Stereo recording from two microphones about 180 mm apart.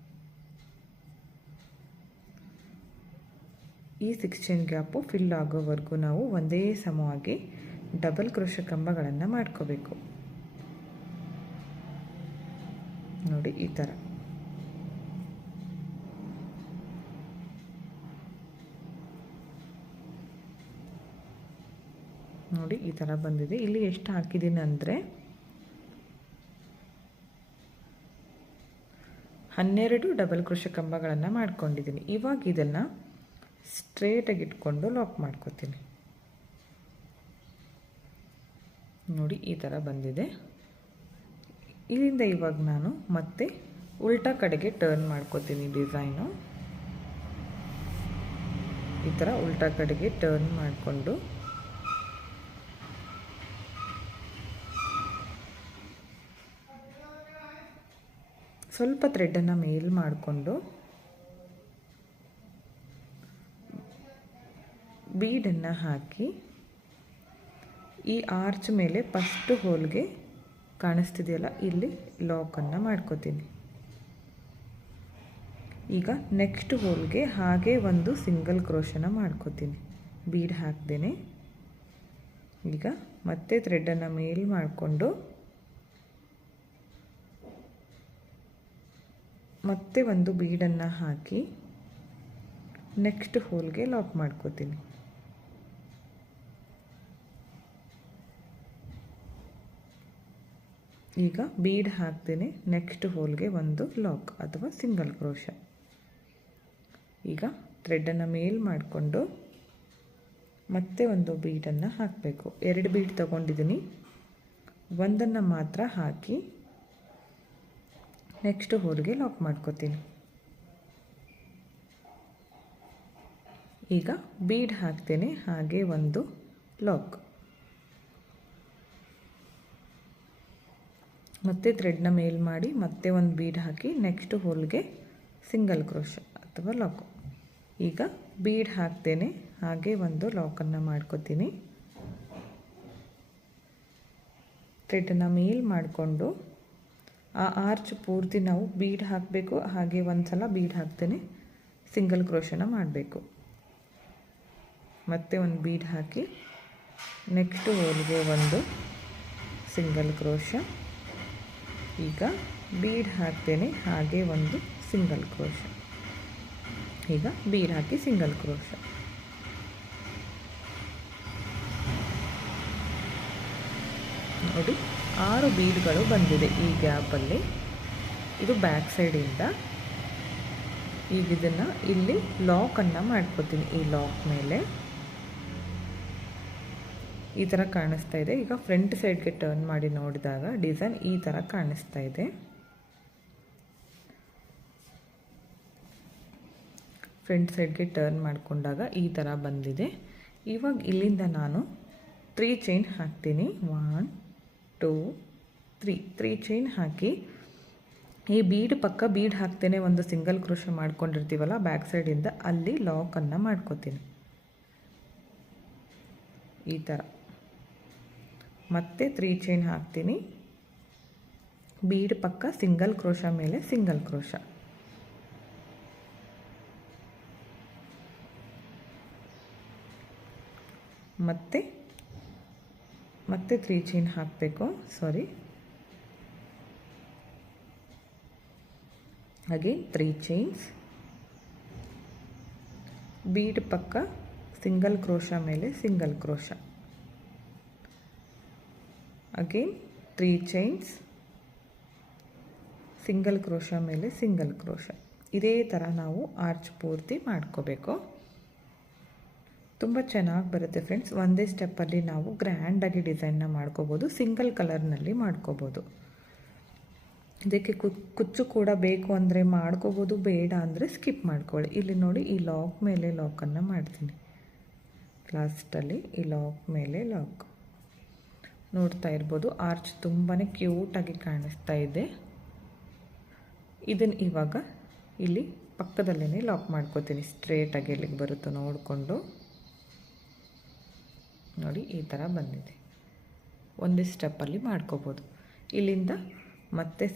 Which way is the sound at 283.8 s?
10° left (ahead or behind).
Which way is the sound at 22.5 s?
10° left (ahead or behind).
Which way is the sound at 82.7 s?
10° left (ahead or behind).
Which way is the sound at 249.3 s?
10° left (ahead or behind).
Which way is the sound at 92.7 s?
10° left (ahead or behind).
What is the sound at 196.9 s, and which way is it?
A woman's voice, 15° left (ahead or behind).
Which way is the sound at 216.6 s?
10° left (ahead or behind).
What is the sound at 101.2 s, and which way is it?
Speech, 15° left (ahead or behind).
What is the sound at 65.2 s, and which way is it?
Speech, 15° left (ahead or behind).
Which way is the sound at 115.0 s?
15° left (ahead or behind).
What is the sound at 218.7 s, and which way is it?
A woman's voice, 15° left (ahead or behind).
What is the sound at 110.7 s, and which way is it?
Speech, 15° left (ahead or behind).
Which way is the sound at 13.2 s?
15° left (ahead or behind).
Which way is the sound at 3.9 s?
15° left (ahead or behind).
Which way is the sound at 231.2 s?
15° left (ahead or behind).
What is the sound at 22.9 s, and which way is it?
Speech, 10° left (ahead or behind).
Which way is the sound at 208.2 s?
15° left (ahead or behind).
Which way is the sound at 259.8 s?
10° left (ahead or behind).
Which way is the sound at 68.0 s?
15° left (ahead or behind).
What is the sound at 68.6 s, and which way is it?
A woman's voice, 15° left (ahead or behind).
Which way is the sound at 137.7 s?
10° left (ahead or behind).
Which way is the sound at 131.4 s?
10° left (ahead or behind).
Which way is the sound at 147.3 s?
15° left (ahead or behind).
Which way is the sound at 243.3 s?
10° left (ahead or behind).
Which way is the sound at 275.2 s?
10° left (ahead or behind).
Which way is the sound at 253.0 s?
10° left (ahead or behind).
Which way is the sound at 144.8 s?
15° left (ahead or behind).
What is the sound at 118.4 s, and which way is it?
A woman's voice, 10° left (ahead or behind).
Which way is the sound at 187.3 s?
10° left (ahead or behind).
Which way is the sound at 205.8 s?
10° left (ahead or behind).